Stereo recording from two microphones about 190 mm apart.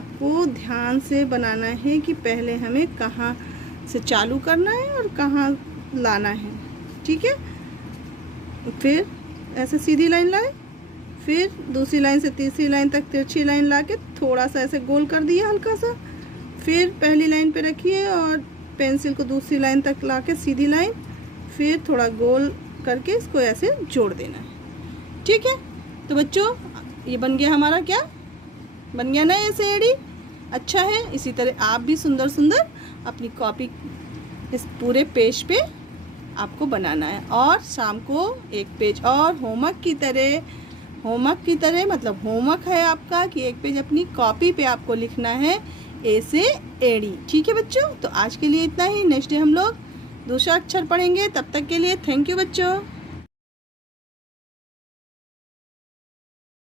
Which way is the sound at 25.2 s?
25° right (ahead or behind).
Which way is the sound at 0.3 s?
45° right (ahead or behind).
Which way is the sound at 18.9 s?
45° right (ahead or behind).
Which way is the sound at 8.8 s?
45° right (ahead or behind).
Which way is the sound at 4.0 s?
30° right (ahead or behind).